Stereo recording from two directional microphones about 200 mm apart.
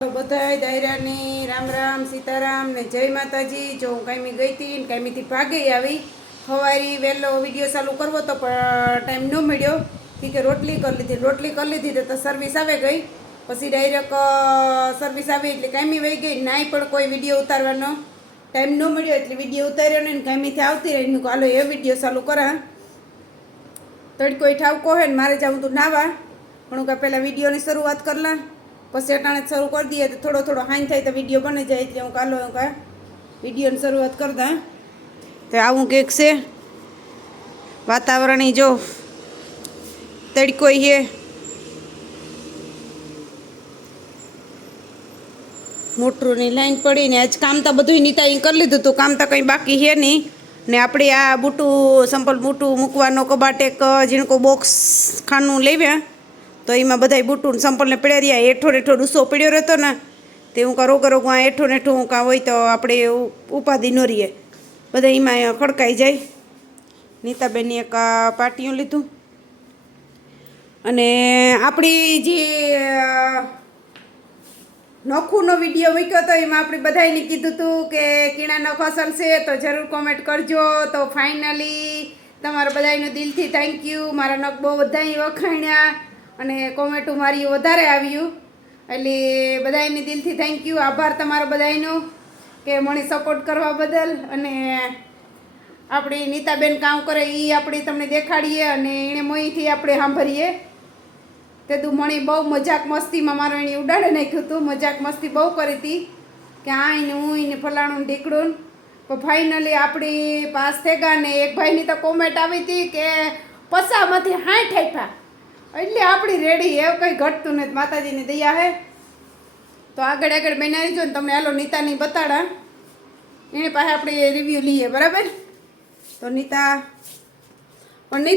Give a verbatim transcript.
બધાય દાયરાની રામ રામ સીતારામ ને જય માતાજી। જો હું કાંઈમી ગઈ હતી ને કાંઈમીથી ભાગી આવી, સવારે વહેલો વિડીયો ચાલુ કરવો તો પણ ટાઈમ ન મળ્યો કે રોટલી કરી લીધી રોટલી કરી લીધી તો સર્વિસ આવી ગઈ, પછી ડાયરેક્ટ સર્વિસ આવી એટલે કાંઈમી વહી ગઈ, નાય પણ કોઈ વિડીયો ઉતારવાનો ટાઈમ ન મળ્યો એટલે વિડીયો ઉતાર્યો નહીં ને કાંઈમીથી આવતી રહી ને હાલો એ વિડીયો ચાલુ કરા। તડકો ઠાવકો હે ને મારે જાઉં તું નાવા, પણ હું કાંઈ પહેલાં વિડીયોની શરૂઆત કરલા પછી અટાણે શરૂ કરી દઈએ તો થોડો થોડો હાઈ થાય તો વિડીયો બની જાય, એટલે હું કાલો હું કાં વિડીયોની શરૂઆત કરતા। તો આવું કંઈક છે વાતાવરણ, જો તડકો છે, મોટરની લાઈન પડીને આજ કામ તો બધું નીતાઈ કરી લીધું હતું, કામ તો કંઈ બાકી છે નહીં ને આપણે આ બૂટું સંપલ બૂટું મૂકવાનો કબાટ એક ઝીણકો બોક્સ ખાનું લેવ્યા તો એમાં બધા બૂટું સંપલને પડ્યા રહ્યા, હેઠો હેઠો ડૂસો પડ્યો રહેતો ને તે હું કાં રોગ રોગ આ હેઠો હેઠું હું કાં હોય તો આપણે ઉપાધિ ન રહીએ, બધા એમાં ખડકાઈ જાય। નીતાબેનની એક પાટીયું લીધું અને આપણી જે નખુનો વિડીયો મૂક્યો હતો એમાં આપણે બધાને કીધું હતું કે કીણા નખ અસલ છે તો જરૂર કોમેન્ટ કરજો, તો ફાઇનલી તમારા બધાનું દિલથી થેન્ક યુ, મારા નખ બહુ બધા વખાણ્યા અને કોમેન્ટો મારી વધારે આવ્યું, એટલે બધાને દિલથી થેન્ક યુ, આભાર તમારો બધાનો કે મને સપોર્ટ કરવા બદલ। અને આપણી નીતાબેન કામ કરે એ આપણે તમને દેખાડીએ અને એણે મોંથી આપણે સાંભળીએ। તે તું મને બહુ મજાક મસ્તીમાં મારો એણે ઉડાડી નાખ્યું હતું, મજાક મસ્તી બહુ કરી હતી કે આ એને હું એને ફલાણું ઢીકડું, પણ ફાઇનલી આપણી પાસ થઈ ગયા ને એક ભાઈની તો કોમેન્ટ આવી હતી કે પસામાંથી હાઠ આપ્યા, એટલે આપણી રેડી એવું કંઈ ઘટતું નથી, માતાજીની દયા હે। તો આગળ આગળ બનાવી જો ને તમને હાલો નીતાની બતાડા, એની પાસે આપણે રિવ્યૂ લઈએ બરાબર। તો નીતા પણ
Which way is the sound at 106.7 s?
10° left (ahead or behind).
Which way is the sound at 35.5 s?
10° left (ahead or behind).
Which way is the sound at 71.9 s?
45° left (ahead or behind).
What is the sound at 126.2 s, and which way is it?
A woman's voice, 10° left (ahead or behind).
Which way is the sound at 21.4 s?
20° left (ahead or behind).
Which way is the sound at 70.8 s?
10° left (ahead or behind).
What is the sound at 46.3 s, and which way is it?
A woman's voice, 25° left (ahead or behind).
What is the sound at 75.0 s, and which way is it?
A woman's voice, 15° left (ahead or behind).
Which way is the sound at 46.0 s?
15° left (ahead or behind).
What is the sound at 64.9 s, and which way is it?
A woman's voice, 10° left (ahead or behind).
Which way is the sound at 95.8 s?
Centre (ahead or behind).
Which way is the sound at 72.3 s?
20° left (ahead or behind).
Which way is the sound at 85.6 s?
5° left (ahead or behind).